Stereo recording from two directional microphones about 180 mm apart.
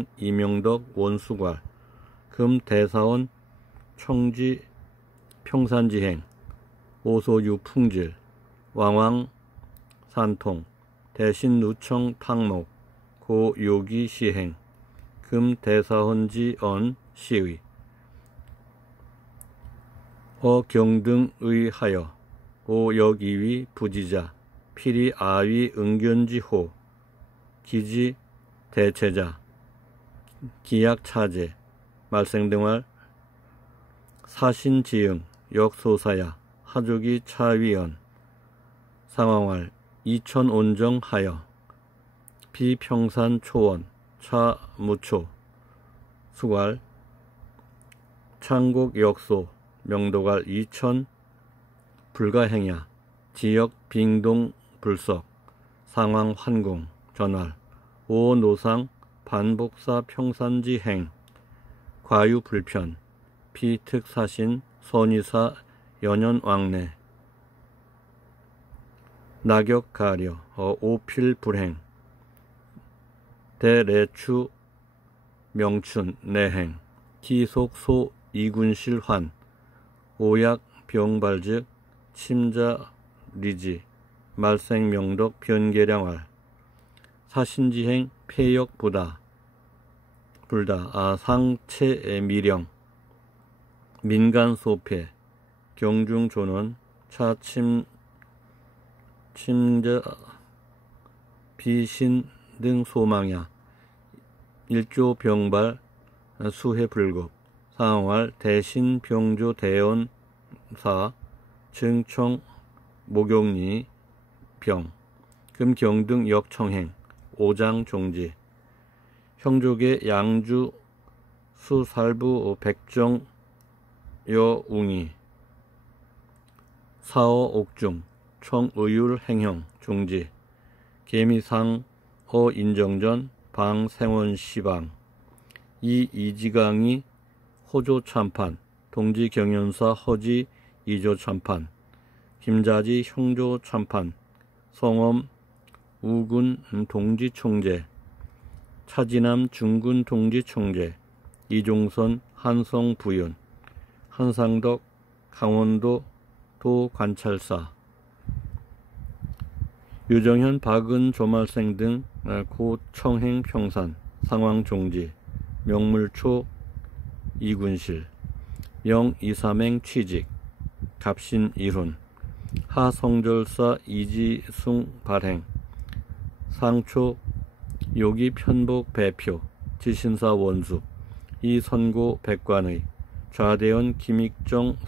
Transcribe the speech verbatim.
이명덕 원수괄, 금 대사원 청지 평산지행, 오소유 풍질, 왕왕 산통, 대신 누청 탕목, 고 요기 시행, 금 대사헌지 언 시의, 어경등의 하여, 오 역이위 부지자, 필히 아위 응견지호, 기지 대체자, 기약 차제, 말생등활, 사신지응, 역소사야, 하족이 차위원, 상황활, 이천온정하여, 비평산 초원, 차무초, 수괄, 창곡 역소, 명도괄 이천, 불가행야, 지역 빙동 불석, 상황 환공, 전활, 오노상, 반복사 평산지행, 과유 불편, 비특사신, 선의사, 연연왕래, 낙역가려, 어, 오필불행, 대래추 명춘 내행, 기속소 이군실환, 오약 병발즉 침자리지, 말생명덕 변계량활, 사신지행 폐역부다, 불다, 아, 상체미령, 민간소패, 경중존원, 차침, 침자, 비신 등 소망야, 일조 병발, 수해 불급, 상황활, 대신 병조 대원사, 증청 목욕리 병, 금경등 역청행, 오장 종지, 형족의 양주 수살부 백정 여웅이, 사어 옥중, 청의율 행형 종지, 개미상 어인정전 방생원시방, 이 이지강이 호조참판, 동지경연사 허지 이조참판, 김자지 형조참판, 성엄 우군 동지총재, 차지남 중군 동지총재, 이종선 한성부윤, 한상덕 강원도 도관찰사, 유정현 박은 조말생 등 고청행 평산, 상황종지, 명물초 이군실, 명이삼행 취직, 갑신 일훈, 하성절사 이지숭 발행, 상초 요기 편복 배표, 지신사 원수, 이선고 백관의, 좌대원 김익정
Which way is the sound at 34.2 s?
5° right (ahead or behind).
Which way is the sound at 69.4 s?
10° right (ahead or behind).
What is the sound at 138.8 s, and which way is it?
Speech, centre (ahead or behind).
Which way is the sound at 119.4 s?
5° right (ahead or behind).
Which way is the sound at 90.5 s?
15° right (ahead or behind).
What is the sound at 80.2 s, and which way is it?
Speech, 10° right (ahead or behind).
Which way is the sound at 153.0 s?
15° right (ahead or behind).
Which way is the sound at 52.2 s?
5° right (ahead or behind).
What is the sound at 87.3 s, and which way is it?
Speech, 5° right (ahead or behind).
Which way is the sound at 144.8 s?
5° right (ahead or behind).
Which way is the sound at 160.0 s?
5° right (ahead or behind).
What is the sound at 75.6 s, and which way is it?
Speech, 5° right (ahead or behind).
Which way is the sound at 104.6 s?
10° right (ahead or behind).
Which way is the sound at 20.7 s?
5° right (ahead or behind).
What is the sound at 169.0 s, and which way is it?
Speech, 5° right (ahead or behind).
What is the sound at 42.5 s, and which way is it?
Speech, 5° right (ahead or behind).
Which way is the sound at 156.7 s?
Centre (ahead or behind).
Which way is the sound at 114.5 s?
10° right (ahead or behind).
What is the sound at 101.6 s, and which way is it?
Speech, 15° right (ahead or behind).